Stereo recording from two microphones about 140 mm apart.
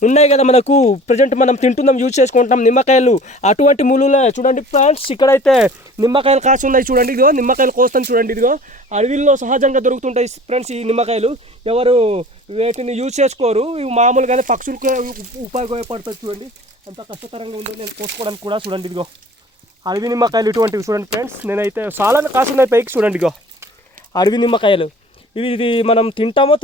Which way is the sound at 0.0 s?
55° left (ahead or behind).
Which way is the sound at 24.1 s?
30° left (ahead or behind).